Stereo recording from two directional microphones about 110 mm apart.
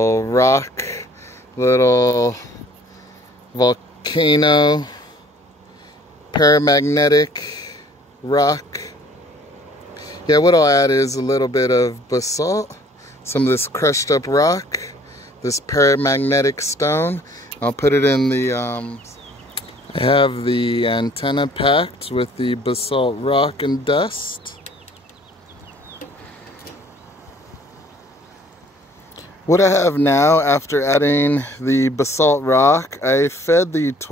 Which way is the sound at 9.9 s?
35° left (ahead or behind).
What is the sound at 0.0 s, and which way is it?
Speech, 25° left (ahead or behind).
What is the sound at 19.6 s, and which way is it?
Speech, 55° left (ahead or behind).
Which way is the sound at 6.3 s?
35° left (ahead or behind).